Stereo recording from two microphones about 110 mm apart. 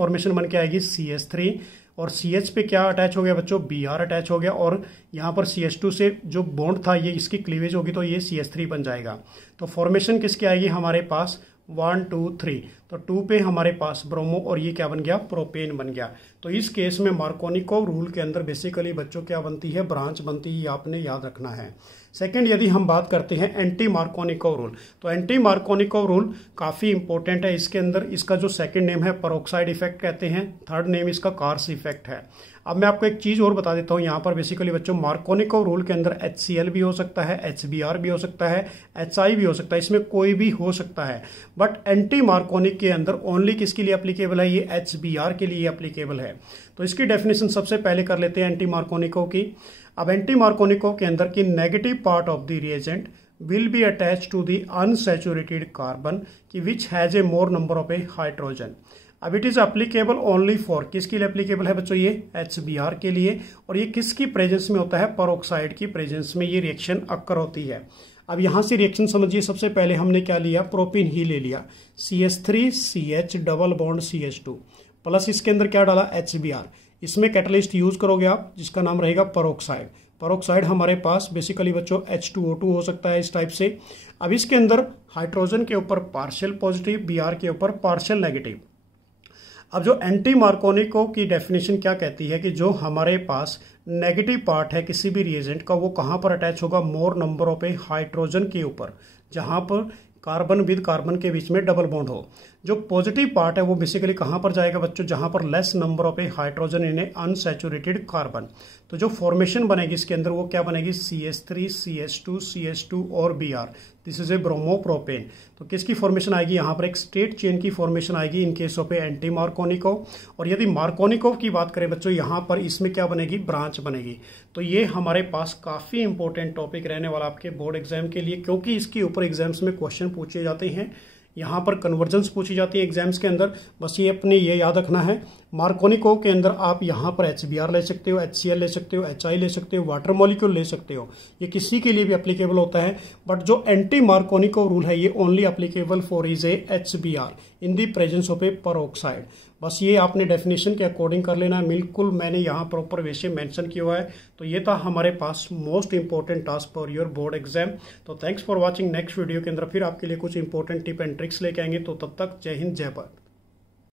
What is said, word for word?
Formation बन के आएगी सी एच थ्री, और सी एच पे क्या अटैच हो गया बच्चों, बी आर अटैच हो गया, और यहाँ पर सी एच टू से जो बॉन्ड था ये इसकी क्लीवेज होगी तो ये सी एच थ्री बन जाएगा। तो फॉर्मेशन किसकी आएगी हमारे पास, वन टू थ्री, तो टू पे हमारे पास ब्रोमो और ये क्या बन गया, प्रोपेन बन गया। तो इस केस में मार्कोनिकोव रूल के अंदर बेसिकली बच्चों क्या बनती है, ब्रांच बनती है, आपने याद रखना है। सेकंड, यदि हम बात करते हैं एंटी मार्कोनिकोव रूल, तो एंटी मार्कोनिकोव रूल काफी इंपॉर्टेंट है। इसके अंदर इसका जो सेकंड नेम है पेरोक्साइड इफेक्ट कहते हैं, थर्ड नेम इसका कार्स इफेक्ट है। अब मैं आपको एक चीज और बता देता हूं, यहाँ पर बेसिकली बच्चों मार्कोनिकोव रूल के अंदर एच सी एल भी हो सकता है, एच बी आर भी हो सकता है, एच आई भी हो सकता है, इसमें कोई भी हो सकता है। बट एंटी मार्कोनिक के अंदर ओनली किसके लिए एप्लीकेबल है, ये एच बी आर के लिए एप्लीकेबल है। तो इसकी डेफिनेशन सबसे पहले कर लेते हैं एंटी मार्कोनिकोव की। अब एंटी मार्कोनिकोव के अंदर की negative part of the reagent will be attached to the unsaturated carbon which has a more number of a hydrogen। अब it is applicable only for, किसके लिए एप्लीकेबल है बच्चों, ये एच बी आर के लिए, और ये किसकी प्रेजेंस में होता है, पेरोक्साइड की प्रेजेंस में ये रिएक्शन अक्कर होती है। अब यहां से रिएक्शन समझिए, सबसे पहले हमने क्या लिया, प्रोपीन ही ले लिया, C H three C H double bond C H two plus इसके अंदर क्या डाला, एच बी आर। इसमें कैटलिस्ट यूज करोगे आप जिसका नाम रहेगा पेरोक्साइड। पेरोक्साइड हमारे पास बेसिकली बच्चों एच टू ओ टू हो सकता है इस टाइप से। अब इसके अंदर हाइड्रोजन के ऊपर पार्शियल पॉजिटिव, बी आर के ऊपर पार्शियल नेगेटिव। अब जो एंटी मार्कोनिकोव की डेफिनेशन क्या कहती है कि जो हमारे पास नेगेटिव पार्ट है किसी भी रिएजेंट का, वो कहां पर अटैच होगा, मोर नंबर ऑफ ए हाइड्रोजन के ऊपर, जहां पर कार्बन विद कार्बन के बीच में डबल बॉन्ड हो। जो पॉजिटिव पार्ट है वो बेसिकली कहां पर जाएगा बच्चों, जहां पर less number of A hydrogen in A unsaturated carbon. तो जो फॉर्मेशन बनेगी इसके अंदर वो क्या बनेगी, C H three C H two C H two और B are, this is a bromopropane. तो किसकी फॉर्मेशन आएगी, यहां पर एक स्ट्रेट चेन की फॉर्मेशन आएगी in case of A anti Markovnikov. और यदि मार्कोनिकोव की बात करें बच्चों, यहां पर इसमें क्या बनेगी, ब्रांच बनेगी। तो ये हमारे पास काफी इंपॉर्टेंट टॉपिक रहने वाला आपके बोर्ड एग्जाम के लिए, क्योंकि इसके ऊपर एग्जाम्स में क्वेश्चन पूछे जाते हैं, यहाँ पर कन्वर्जेंस पूछी जाती है एग्जाम्स के अंदर। बस ये अपने ये याद रखना है, मार्कोनिकोव के अंदर आप यहाँ पर एच बी आर ले सकते हो, एच सी एल ले सकते हो, एच आई ले सकते हो, वाटर मॉलिक्यूल ले सकते हो, ये किसी के लिए भी एप्लीकेबल होता है। बट जो एंटी मार्कोनिकोव रूल है ये only applicable for is A H B are in the presence of A peroxide. बस ये आपने डेफिनेशन के अकॉर्डिंग कर लेना है, बिल्कुल मैंने यहाँ प्रॉपर वे से मेंशन किया हुआ है। तो ये था हमारे पास most important task for your board exam. तो thanks for watching. Next video के अंदर फिर आपके लिए कुछ इंपॉर्टेंट टिप एंड ट्रिक्स लेके आएंगे। तो तब तक जय हिंद, जय भारत।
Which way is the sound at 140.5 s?
60° left (ahead or behind).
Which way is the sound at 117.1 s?
25° right (ahead or behind).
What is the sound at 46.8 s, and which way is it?
A man's voice, 20° right (ahead or behind).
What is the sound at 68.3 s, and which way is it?
Speech, 60° left (ahead or behind).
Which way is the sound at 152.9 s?
10° left (ahead or behind).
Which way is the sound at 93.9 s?
25° right (ahead or behind).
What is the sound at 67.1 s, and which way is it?
Speech, 20° left (ahead or behind).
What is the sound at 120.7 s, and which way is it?
Speech, centre (ahead or behind).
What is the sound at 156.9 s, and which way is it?
Speech, 20° left (ahead or behind).